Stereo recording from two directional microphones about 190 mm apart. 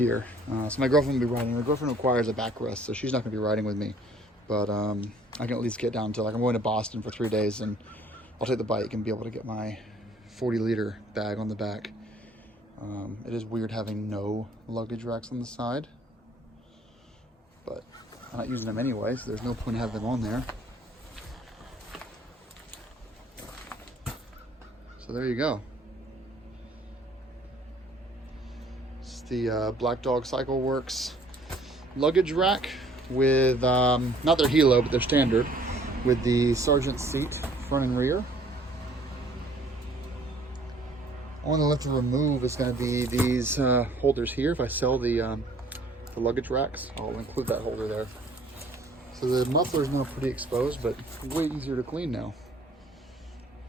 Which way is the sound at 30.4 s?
20° right (ahead or behind).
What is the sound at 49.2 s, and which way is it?
Speech, 20° right (ahead or behind).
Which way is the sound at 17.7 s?
5° left (ahead or behind).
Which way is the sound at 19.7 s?
5° right (ahead or behind).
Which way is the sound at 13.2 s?
5° left (ahead or behind).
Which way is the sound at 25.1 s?
5° right (ahead or behind).